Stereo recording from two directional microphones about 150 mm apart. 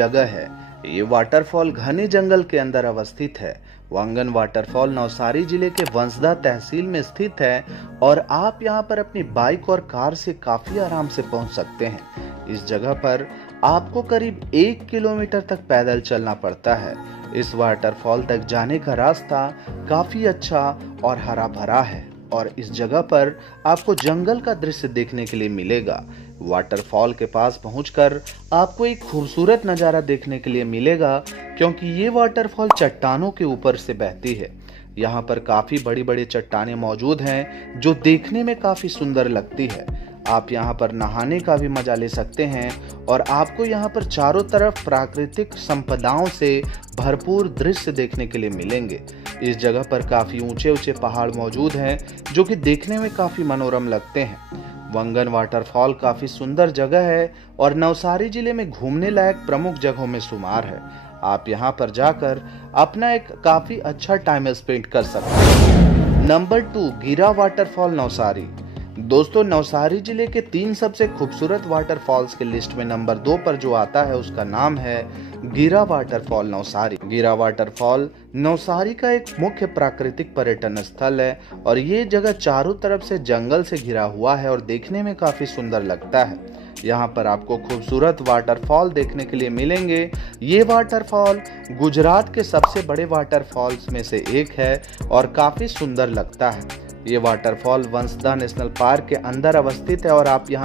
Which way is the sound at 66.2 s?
40° right (ahead or behind).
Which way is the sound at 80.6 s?
35° right (ahead or behind).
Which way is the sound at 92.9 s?
40° right (ahead or behind).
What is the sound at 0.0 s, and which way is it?
Speech, 45° right (ahead or behind).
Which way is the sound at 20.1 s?
35° right (ahead or behind).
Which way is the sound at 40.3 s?
40° right (ahead or behind).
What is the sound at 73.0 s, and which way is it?
Speech, 30° right (ahead or behind).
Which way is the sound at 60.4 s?
40° right (ahead or behind).